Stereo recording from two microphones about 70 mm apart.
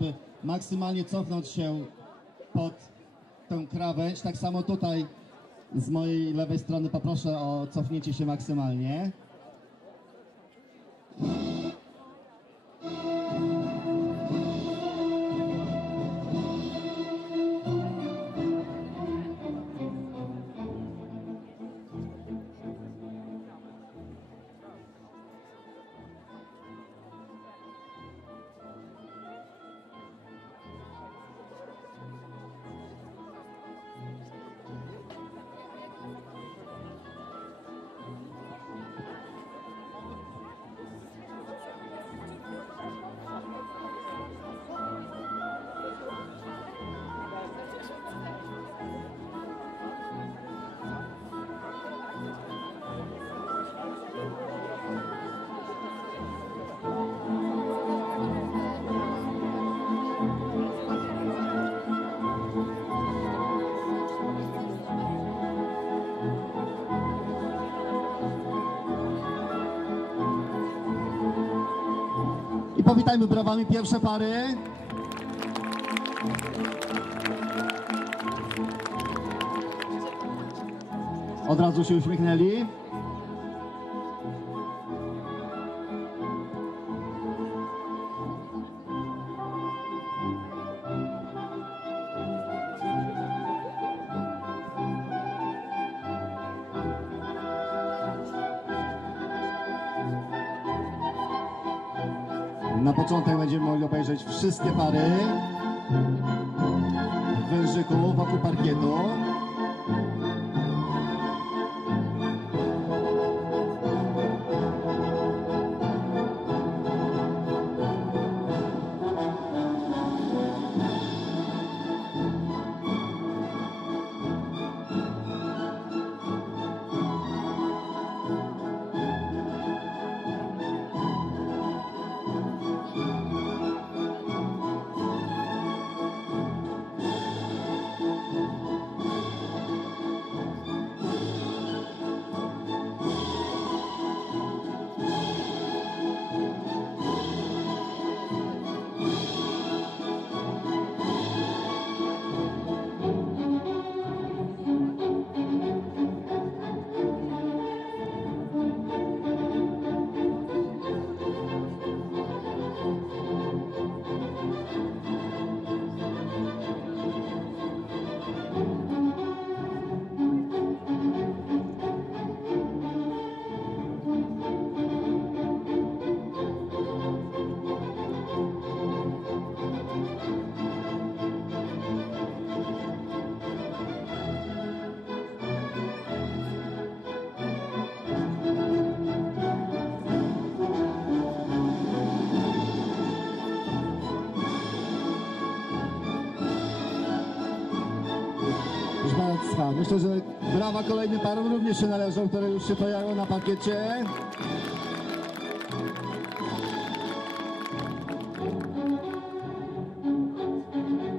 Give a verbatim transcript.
maksymalnie cofnąć się pod tę krawędź. Tak samo tutaj z mojej lewej strony poproszę o cofnięcie się maksymalnie. I powitajmy brawami pierwsze pary. Od razu się uśmiechnęli. Na początek będziemy mogli obejrzeć wszystkie pary w wężyku wokół parkietu. Myślę, że brawa kolejnym parom również się należą, które już się pojawią na parkiecie.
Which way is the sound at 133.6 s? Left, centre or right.
Centre.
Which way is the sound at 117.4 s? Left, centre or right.
Centre.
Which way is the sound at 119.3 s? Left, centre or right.
Centre.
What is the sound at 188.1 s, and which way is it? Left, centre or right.
Music, centre.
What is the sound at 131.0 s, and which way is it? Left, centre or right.
Music, right.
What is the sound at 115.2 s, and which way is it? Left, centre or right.
Organ, centre.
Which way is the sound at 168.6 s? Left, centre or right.
Centre.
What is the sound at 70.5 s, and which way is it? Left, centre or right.
Music, centre.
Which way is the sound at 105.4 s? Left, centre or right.
Centre.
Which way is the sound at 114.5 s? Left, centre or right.
Centre.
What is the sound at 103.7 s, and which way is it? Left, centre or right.
A man's voice, centre.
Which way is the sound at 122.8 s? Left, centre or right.
Centre.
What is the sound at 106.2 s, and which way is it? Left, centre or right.
Music, centre.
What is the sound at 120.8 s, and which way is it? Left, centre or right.
Music, centre.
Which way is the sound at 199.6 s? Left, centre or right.
Right.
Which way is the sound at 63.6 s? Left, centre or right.
Centre.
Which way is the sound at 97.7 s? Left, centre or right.
Centre.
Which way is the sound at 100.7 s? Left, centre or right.
Centre.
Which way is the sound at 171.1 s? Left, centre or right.
Centre.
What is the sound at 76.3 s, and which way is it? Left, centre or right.
Music, left.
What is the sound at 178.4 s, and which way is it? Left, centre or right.
Music, centre.